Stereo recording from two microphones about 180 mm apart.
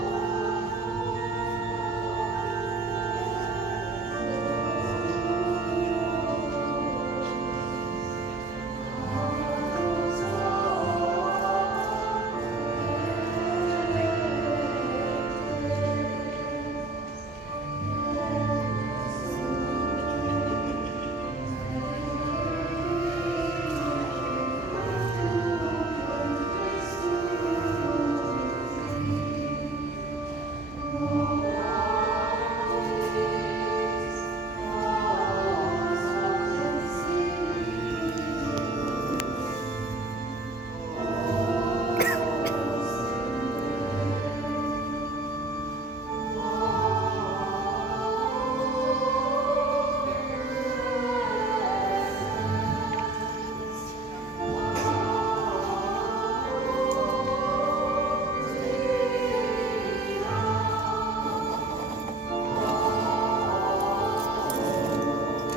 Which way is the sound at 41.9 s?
65° left (ahead or behind).